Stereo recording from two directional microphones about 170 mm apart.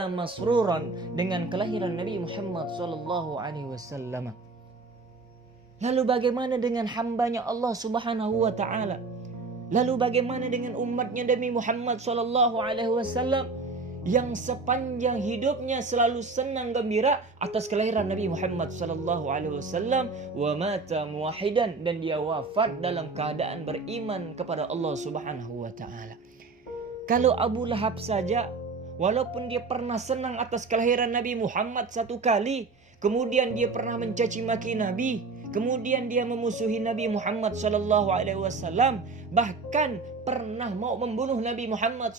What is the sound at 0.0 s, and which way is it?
Speech, 30° right (ahead or behind).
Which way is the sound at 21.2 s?
35° right (ahead or behind).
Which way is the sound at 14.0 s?
50° right (ahead or behind).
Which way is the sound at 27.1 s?
50° right (ahead or behind).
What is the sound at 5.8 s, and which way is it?
Speech, 35° right (ahead or behind).